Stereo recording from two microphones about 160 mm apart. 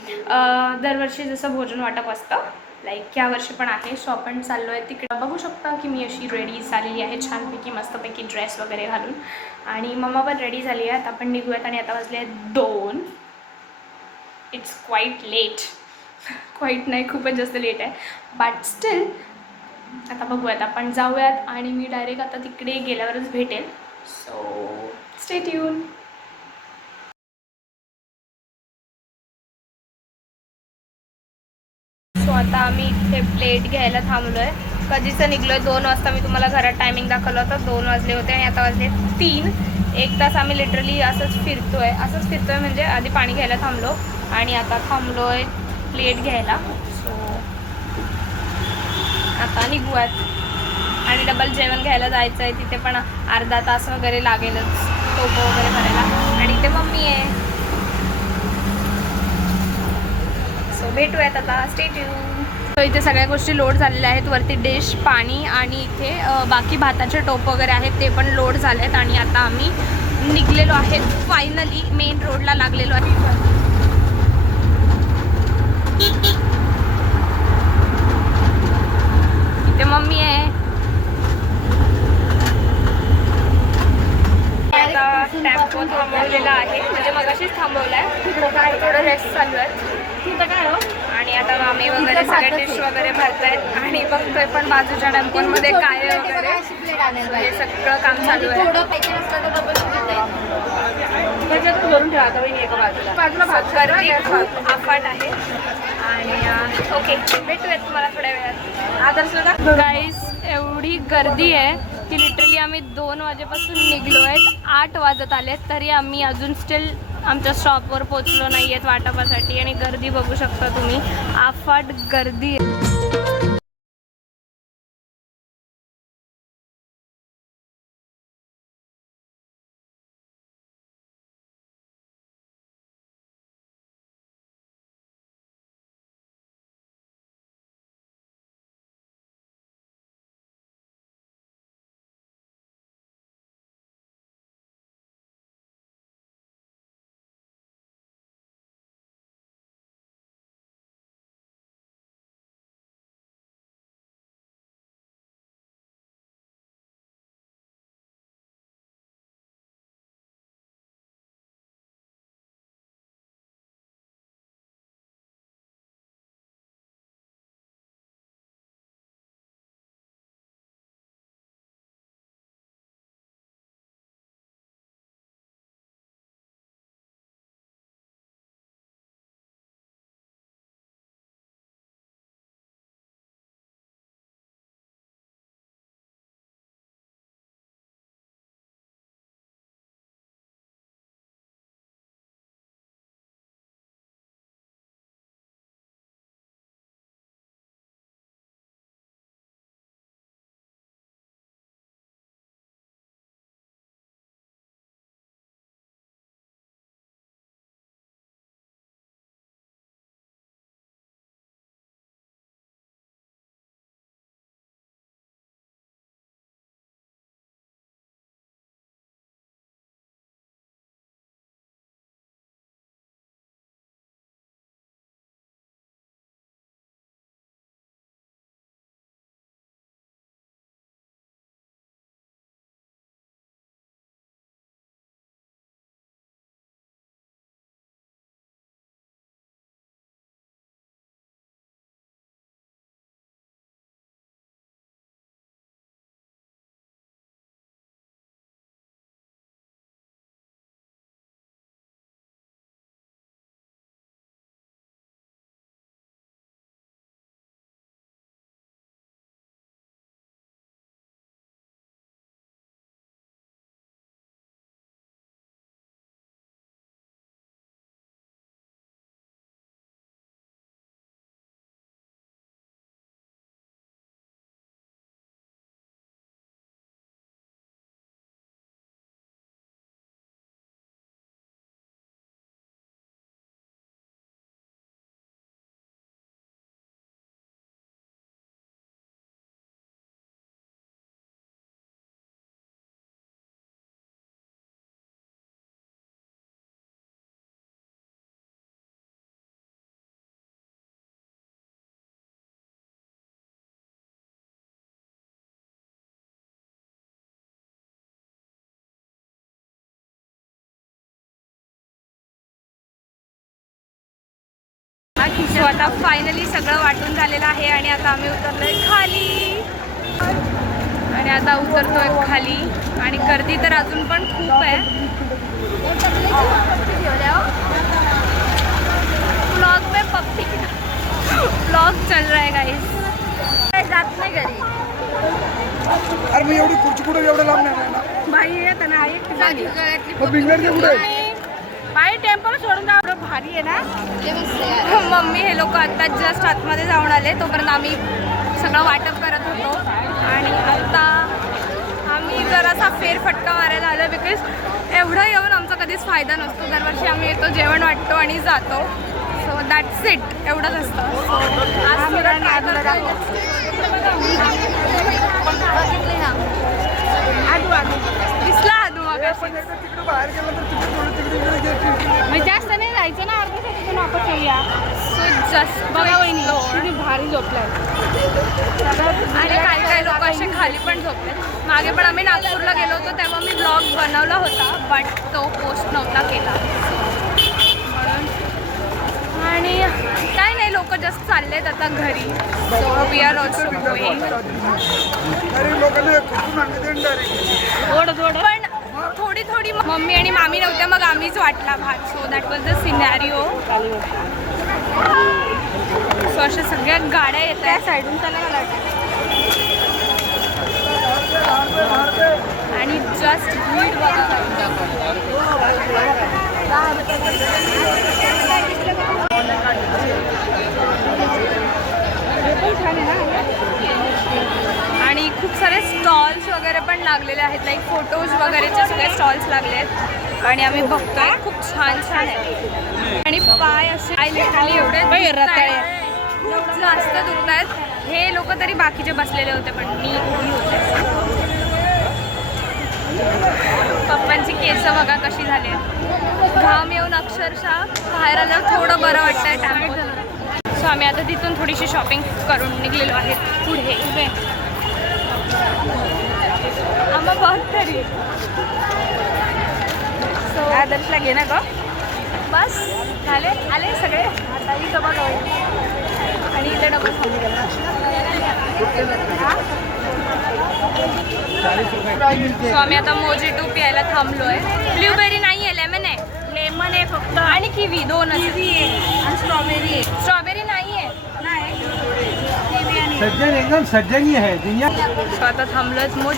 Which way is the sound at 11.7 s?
55° left (ahead or behind).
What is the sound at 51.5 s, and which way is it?
A woman's voice, 10° right (ahead or behind).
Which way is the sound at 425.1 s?
5° left (ahead or behind).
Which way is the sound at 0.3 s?
5° right (ahead or behind).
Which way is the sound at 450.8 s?
Centre (ahead or behind).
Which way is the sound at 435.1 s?
85° right.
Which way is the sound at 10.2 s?
5° right (ahead or behind).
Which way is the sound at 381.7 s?
5° left (ahead or behind).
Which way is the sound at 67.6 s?
15° right (ahead or behind).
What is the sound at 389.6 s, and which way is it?
A woman's voice, centre (ahead or behind).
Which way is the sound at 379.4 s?
10° left (ahead or behind).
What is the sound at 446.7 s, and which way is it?
Speech, 5° left (ahead or behind).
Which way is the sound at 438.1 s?
Centre (ahead or behind).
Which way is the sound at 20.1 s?
10° right (ahead or behind).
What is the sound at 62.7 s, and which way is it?
A woman's voice, 15° right (ahead or behind).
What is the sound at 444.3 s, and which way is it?
A woman's voice, 5° left (ahead or behind).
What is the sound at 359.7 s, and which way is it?
Speech, 5° right (ahead or behind).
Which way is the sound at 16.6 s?
5° right (ahead or behind).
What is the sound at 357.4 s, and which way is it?
Speech, 5° right (ahead or behind).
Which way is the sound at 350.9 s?
10° left (ahead or behind).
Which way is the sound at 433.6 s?
15° right (ahead or behind).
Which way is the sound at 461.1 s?
25° right (ahead or behind).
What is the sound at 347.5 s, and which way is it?
Chatter, centre (ahead or behind).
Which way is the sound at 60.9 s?
10° right (ahead or behind).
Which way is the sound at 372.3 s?
35° right (ahead or behind).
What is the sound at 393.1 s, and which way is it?
Speech, 5° left (ahead or behind).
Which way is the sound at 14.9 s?
5° right (ahead or behind).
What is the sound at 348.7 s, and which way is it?
Speech, 5° left (ahead or behind).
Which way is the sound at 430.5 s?
Centre (ahead or behind).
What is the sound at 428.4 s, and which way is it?
Speech, 5° left (ahead or behind).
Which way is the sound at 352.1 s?
5° left (ahead or behind).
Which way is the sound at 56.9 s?
25° right (ahead or behind).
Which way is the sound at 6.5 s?
5° right (ahead or behind).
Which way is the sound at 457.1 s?
15° left (ahead or behind).